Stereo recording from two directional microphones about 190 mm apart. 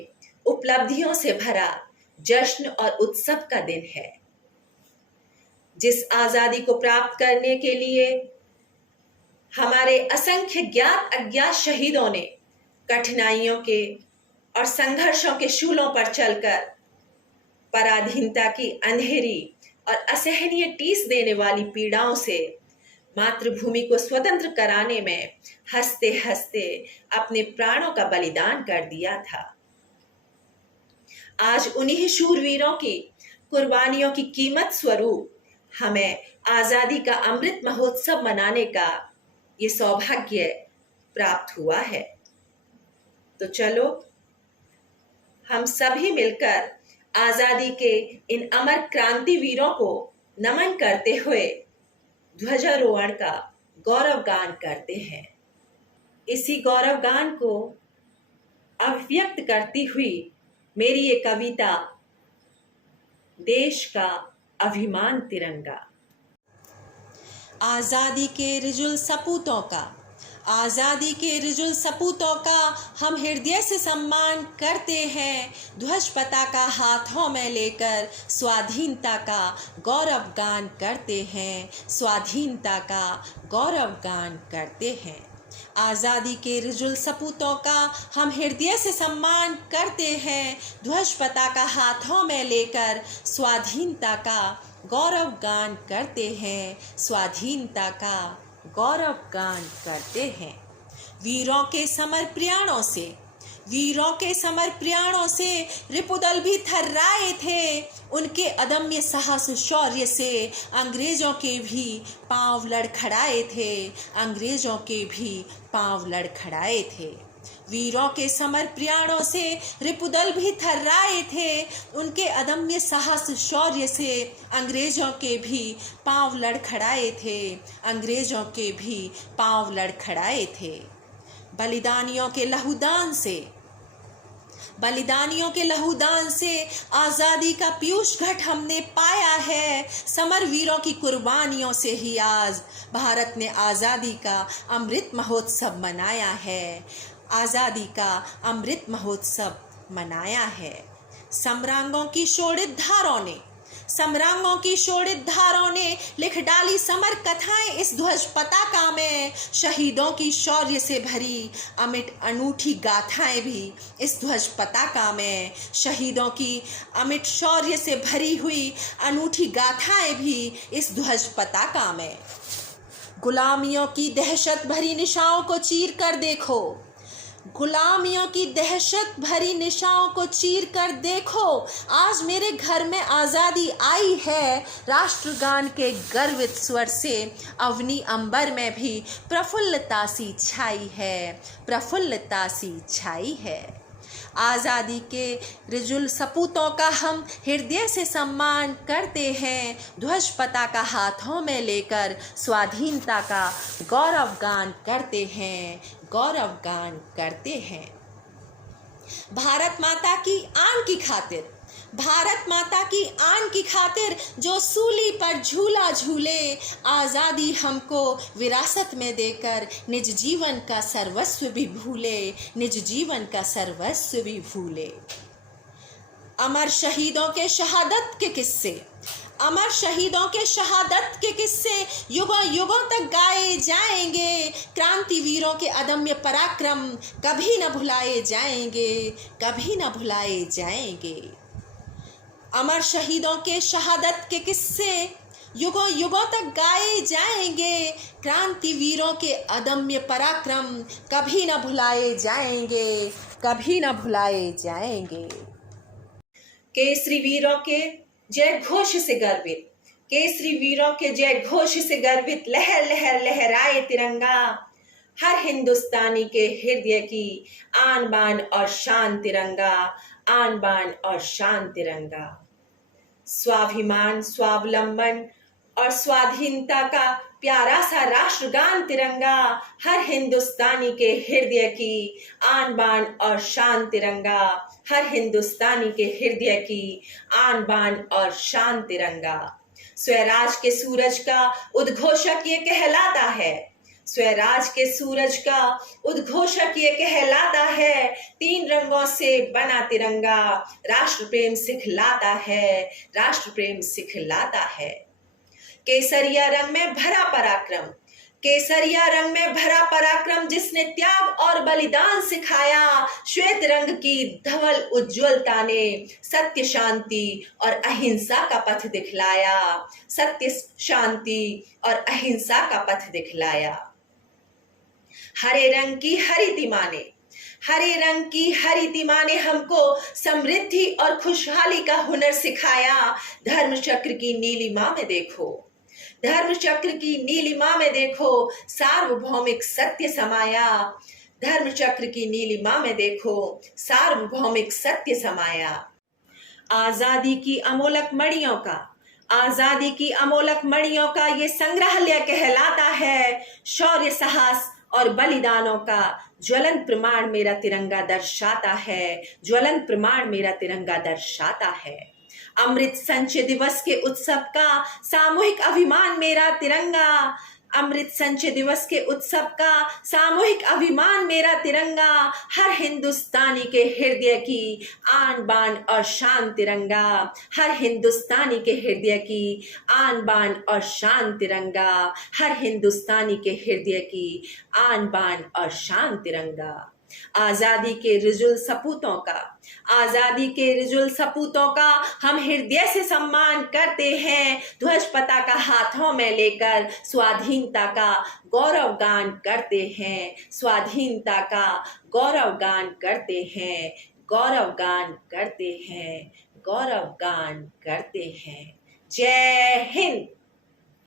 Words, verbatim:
उपलब्धियों से भरा जश्न और उत्सव का दिन है। जिस आजादी को प्राप्त करने के लिए हमारे असंख्य ज्ञात अज्ञात शहीदों ने कठिनाइयों के और संघर्षों के शूलों पर चलकर पराधीनता की अंधेरी और असहनीय टीस देने वाली पीड़ाओं से मातृभूमि को स्वतंत्र कराने में हंसते हंसते अपने प्राणों का बलिदान कर दिया था। आज उन्हीं शूरवीरों की कुर्बानियों की कीमत स्वरूप हमें आजादी का अमृत महोत्सव मनाने का ये सौभाग्य प्राप्त हुआ है। तो चलो हम सभी मिलकर आजादी के इन अमर क्रांति वीरों को नमन करते हुए ध्वजारोहण का गौरव गान करते हैं। इसी गौरव गान को अभिव्यक्त करती हुई मेरी ये कविता देश का अभिमान तिरंगा। आज़ादी के रिजुल सपूतों का, आज़ादी के रिजुल सपूतों का हम हृदय से सम्मान करते हैं। ध्वज पताका हाथों में लेकर स्वाधीनता का गौरव गान करते हैं, स्वाधीनता का गौरव गान करते हैं। आज़ादी के रिजुल सपूतों का हम हृदय से सम्मान करते हैं। ध्वज पताका हाथों में लेकर स्वाधीनता का गौरव गान करते हैं, स्वाधीनता का गौरव गान करते हैं। वीरों के समर प्रयाणों से, वीरों के समर प्रयाणों से रिपुदल भी थर्राए थे। उनके अदम्य साहस शौर्य से अंग्रेजों के भी पांव लड़खड़ाए थे, अंग्रेजों के भी पांव लड़खड़ाए थे। वीरों के समर प्रयाणों से रिपुदल भी थर्राए थे। उनके अदम्य साहस शौर्य से अंग्रेजों के भी पांव लड़खड़ाए थे, अंग्रेजों के भी पांव लड़खड़ाए थे। बलिदानियों के लहूदान से, बलिदानियों के लहूदान से आज़ादी का पीयूष घट हमने पाया है। समर वीरों की कुर्बानियों से ही आज भारत ने आज़ादी का अमृत महोत्सव मनाया है, आज़ादी का अमृत महोत्सव मनाया है। सम्रांगों की शोणित धारों ने, सम्रांगों की शोणित धारों ने लिख डाली समर कथाएं इस ध्वज पताका में। शहीदों की शौर्य से भरी अमिट अनूठी गाथाएं भी इस ध्वज पताका में। शहीदों की अमिट शौर्य से भरी हुई अनूठी गाथाएं भी इस ध्वज पताका में। गुलामियों की दहशत भरी निशाओं को चीर कर देखो, गुलामियों की दहशत भरी निशाओं को चीर कर देखो। आज मेरे घर में आज़ादी आई है। राष्ट्रगान के गर्वित स्वर से अवनी अंबर में भी प्रफुल्लता सी छाई है, प्रफुल्लता सी छाई है। आज़ादी के रिजुल सपूतों का हम हृदय से सम्मान करते हैं। ध्वज पताका हाथों में लेकर स्वाधीनता का गौरव गान करते हैं, गौरव गान करते हैं। भारत माता की आन की खातिर, भारत माता की आन की खातिर जो सूली पर झूला झूले, आज़ादी हमको विरासत में देकर निज जीवन का सर्वस्व भी भूले, निज जीवन का सर्वस्व भी भूले। अमर शहीदों के शहादत के किस्से, अमर शहीदों के शहादत के किस्से युगों युगों तक गाए जाएंगे। क्रांतिवीरों के अदम्य पराक्रम कभी न भुलाए जाएंगे, कभी न भुलाए जाएंगे। अमर शहीदों के शहादत के किस्से युगों युगों तक गाए जाएंगे। क्रांतिवीरों के अदम्य पराक्रम कभी न भुलाए जाएंगे, कभी न भुलाए जाएंगे। केसरी वीरों के जय घोष से गर्वित, केसरी वीरों के जय घोष से गर्वित लहर लहर लहराए तिरंगा। हर हिंदुस्तानी के हृदय की आन बान और शान तिरंगा, आन बान और शान तिरंगा। स्वाभिमान, स्वावलंबन और स्वाधीनता का प्यारा सा राष्ट्रगान तिरंगा। हर हिंदुस्तानी के हृदय की आन बान और शान तिरंगा, हर हिंदुस्तानी के हृदय की आन बान और शान तिरंगा। स्वराज के सूरज का उद्घोषक ये कहलाता है, स्वराज के सूरज का उद्घोषक ये कहलाता है। तीन रंगों से बना तिरंगा राष्ट्र प्रेम सिखलाता है, राष्ट्र प्रेम सिखलाता है। केसरिया रंग में भरा पराक्रम, केसरिया रंग में भरा पराक्रम जिसने त्याग और बलिदान सिखाया। श्वेत रंग की धवल उज्ज्वलता ने सत्य, शांति और अहिंसा का पथ दिखलाया, सत्य, शांति और अहिंसा का पथ दिखलाया। हरे रंग की हरी तिमा ने, हरे रंग की हरी तिमा ने हमको समृद्धि और खुशहाली का हुनर सिखाया। धर्म चक्र की नीलिमा में देखो, धर्म चक्र की नीलिमा में देखो सार्वभौमिक सत्य समाया। धर्म चक्र की नीलिमा में देखो सार्वभौमिक सत्य समाया। आजादी की अमोलक मणियों का, आजादी की अमोलक मणियों का ये संग्रहालय कहलाता है। शौर्य, साहस और बलिदानों का ज्वलंत प्रमाण मेरा तिरंगा दर्शाता है, ज्वलंत प्रमाण मेरा तिरंगा दर्शाता है। अमृत संचय दिवस के उत्सव का सामूहिक अभिमान मेरा तिरंगा, अमृत संचय दिवस के उत्सव का सामूहिक अभिमान मेरा तिरंगा। हर हिंदुस्तानी के हृदय की आन बान और शान तिरंगा, हर हिंदुस्तानी के हृदय की आन बान और शान तिरंगा, हर हिंदुस्तानी के हृदय की आन बान और शान तिरंगा। आजादी के रिजुल सपूतों का, आजादी के रिजुल सपूतों का हम हृदय से सम्मान करते हैं। ध्वज पताका हाथों में लेकर स्वाधीनता का गौरव गान करते हैं, स्वाधीनता का गौरव गान करते हैं, गौरव गान करते हैं, गौरव गान करते हैं। जय हिंद।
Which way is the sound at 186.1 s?
Centre (ahead or behind).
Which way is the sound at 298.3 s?
50° left (ahead or behind).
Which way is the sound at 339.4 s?
45° left (ahead or behind).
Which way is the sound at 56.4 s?
35° left (ahead or behind).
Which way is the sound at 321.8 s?
50° left (ahead or behind).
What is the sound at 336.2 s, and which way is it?
Speech, 50° left (ahead or behind).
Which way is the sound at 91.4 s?
35° left (ahead or behind).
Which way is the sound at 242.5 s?
35° left (ahead or behind).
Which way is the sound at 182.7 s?
30° left (ahead or behind).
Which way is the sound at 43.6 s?
50° left (ahead or behind).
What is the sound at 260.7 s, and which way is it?
A woman's voice, 55° left (ahead or behind).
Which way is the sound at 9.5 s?
50° left (ahead or behind).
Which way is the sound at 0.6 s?
50° left (ahead or behind).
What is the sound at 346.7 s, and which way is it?
A woman's voice, 35° left (ahead or behind).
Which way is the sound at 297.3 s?
50° left (ahead or behind).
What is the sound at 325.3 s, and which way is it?
Speech, 50° left (ahead or behind).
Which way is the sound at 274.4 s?
50° left (ahead or behind).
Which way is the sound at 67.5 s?
35° left (ahead or behind).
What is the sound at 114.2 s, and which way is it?
Speech, 35° left (ahead or behind).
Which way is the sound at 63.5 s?
35° left (ahead or behind).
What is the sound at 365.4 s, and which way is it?
A woman's voice, 35° left (ahead or behind).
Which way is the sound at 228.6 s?
35° left (ahead or behind).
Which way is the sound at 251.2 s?
35° left (ahead or behind).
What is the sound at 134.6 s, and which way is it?
Speech, 35° left (ahead or behind).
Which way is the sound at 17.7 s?
50° left (ahead or behind).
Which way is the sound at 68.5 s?
35° left (ahead or behind).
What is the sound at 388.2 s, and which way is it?
A woman's voice, 35° left (ahead or behind).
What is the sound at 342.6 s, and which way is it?
A woman's voice, 45° left (ahead or behind).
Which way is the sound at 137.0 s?
35° left (ahead or behind).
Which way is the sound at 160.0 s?
35° left (ahead or behind).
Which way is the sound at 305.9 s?
55° left (ahead or behind).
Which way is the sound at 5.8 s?
50° left (ahead or behind).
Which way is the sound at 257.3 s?
50° left (ahead or behind).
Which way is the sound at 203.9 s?
15° left (ahead or behind).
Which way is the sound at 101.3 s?
35° left (ahead or behind).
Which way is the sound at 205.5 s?
35° left (ahead or behind).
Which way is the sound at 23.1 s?
50° left (ahead or behind).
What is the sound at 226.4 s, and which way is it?
A woman's voice, 35° left (ahead or behind).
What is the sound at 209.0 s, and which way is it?
A woman's voice, 35° left (ahead or behind).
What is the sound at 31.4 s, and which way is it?
Speech, 50° left (ahead or behind).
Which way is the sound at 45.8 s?
50° left (ahead or behind).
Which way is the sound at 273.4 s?
50° left (ahead or behind).